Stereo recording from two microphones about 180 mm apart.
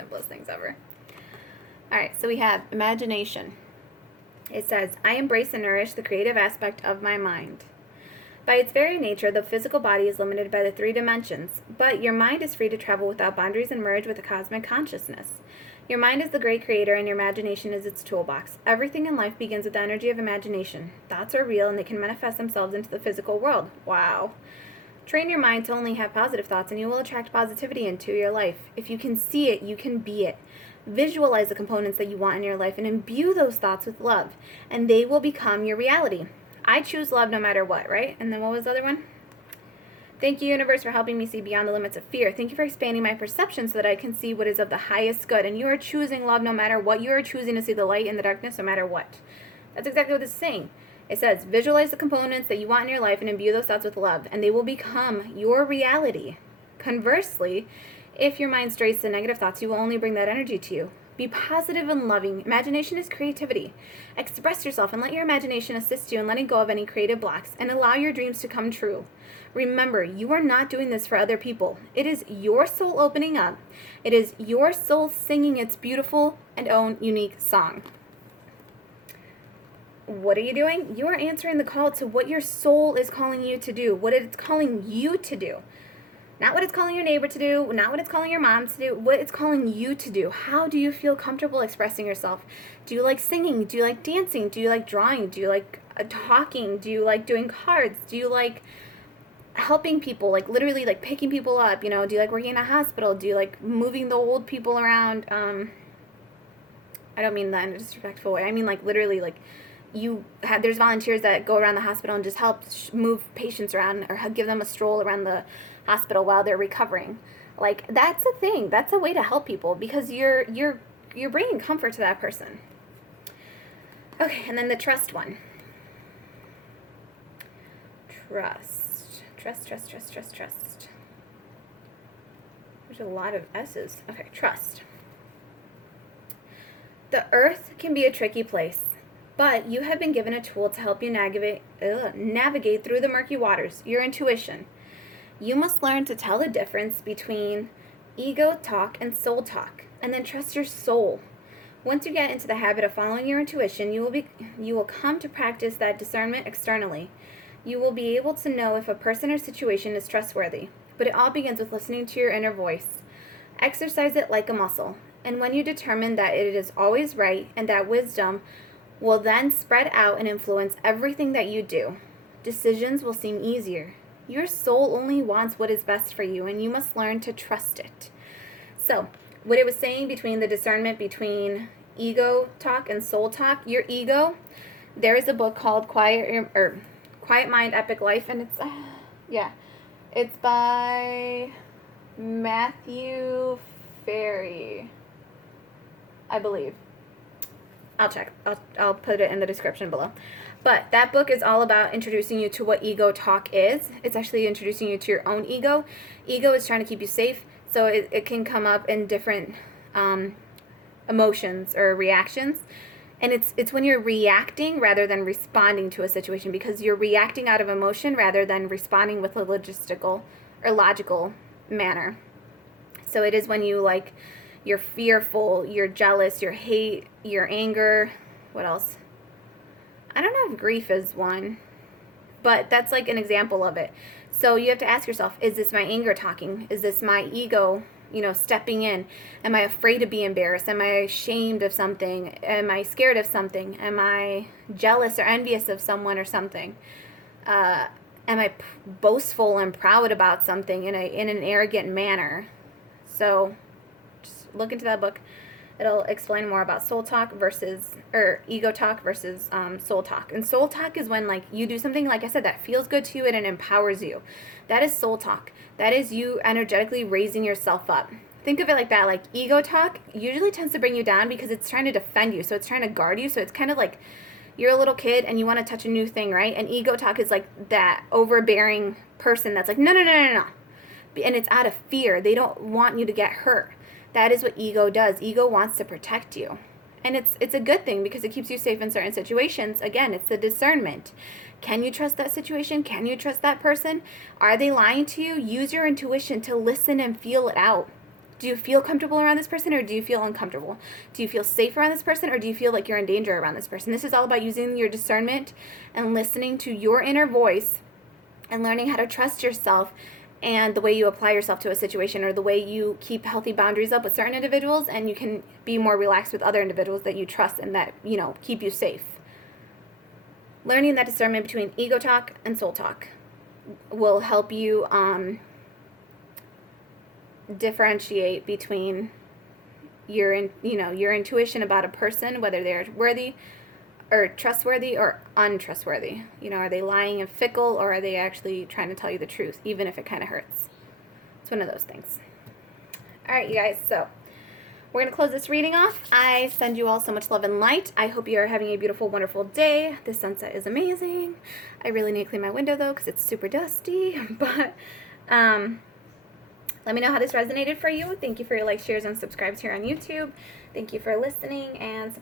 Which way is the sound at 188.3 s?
25° right (ahead or behind).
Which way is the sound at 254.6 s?
45° right (ahead or behind).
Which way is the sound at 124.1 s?
50° right (ahead or behind).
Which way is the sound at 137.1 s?
45° right (ahead or behind).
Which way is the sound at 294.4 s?
45° right (ahead or behind).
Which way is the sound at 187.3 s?
55° right (ahead or behind).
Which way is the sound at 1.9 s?
45° right (ahead or behind).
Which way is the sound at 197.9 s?
45° right (ahead or behind).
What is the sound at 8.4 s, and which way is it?
A woman's voice, 45° right (ahead or behind).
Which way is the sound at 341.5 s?
50° right (ahead or behind).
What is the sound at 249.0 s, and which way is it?
A woman's voice, 50° right (ahead or behind).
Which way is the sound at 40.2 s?
45° right (ahead or behind).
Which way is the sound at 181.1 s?
55° right (ahead or behind).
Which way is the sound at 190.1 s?
20° right (ahead or behind).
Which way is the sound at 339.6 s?
50° right (ahead or behind).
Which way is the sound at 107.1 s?
50° right (ahead or behind).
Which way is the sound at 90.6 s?
60° right (ahead or behind).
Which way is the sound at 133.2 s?
50° right (ahead or behind).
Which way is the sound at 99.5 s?
55° right (ahead or behind).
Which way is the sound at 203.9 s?
55° right (ahead or behind).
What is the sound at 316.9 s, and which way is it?
A woman's voice, 50° right (ahead or behind).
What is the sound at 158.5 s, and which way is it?
A woman's voice, 50° right (ahead or behind).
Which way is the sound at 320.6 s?
50° right (ahead or behind).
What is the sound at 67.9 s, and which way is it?
A woman's voice, 55° right (ahead or behind).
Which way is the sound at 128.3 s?
50° right (ahead or behind).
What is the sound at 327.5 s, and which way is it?
A woman's voice, 50° right (ahead or behind).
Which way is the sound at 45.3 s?
50° right (ahead or behind).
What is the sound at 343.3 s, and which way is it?
A woman's voice, 50° right (ahead or behind).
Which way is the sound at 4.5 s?
50° right (ahead or behind).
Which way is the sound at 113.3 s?
50° right (ahead or behind).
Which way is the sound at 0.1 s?
50° right (ahead or behind).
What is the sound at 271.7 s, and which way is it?
Speech, 50° right (ahead or behind).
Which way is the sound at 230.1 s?
50° right (ahead or behind).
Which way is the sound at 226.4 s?
50° right (ahead or behind).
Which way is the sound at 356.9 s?
50° right (ahead or behind).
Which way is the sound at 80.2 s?
50° right (ahead or behind).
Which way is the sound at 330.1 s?
50° right (ahead or behind).